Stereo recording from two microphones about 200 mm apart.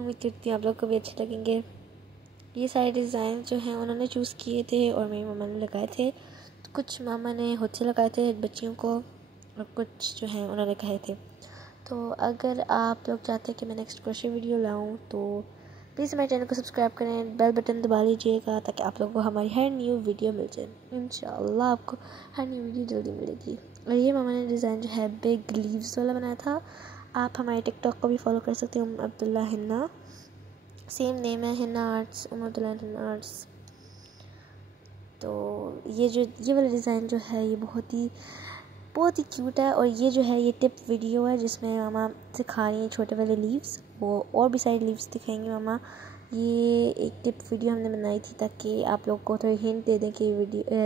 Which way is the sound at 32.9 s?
15° right (ahead or behind).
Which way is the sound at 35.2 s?
25° right (ahead or behind).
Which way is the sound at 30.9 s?
25° right (ahead or behind).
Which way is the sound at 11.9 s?
15° right (ahead or behind).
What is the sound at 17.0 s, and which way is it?
Speech, 20° right (ahead or behind).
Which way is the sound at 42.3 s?
25° right (ahead or behind).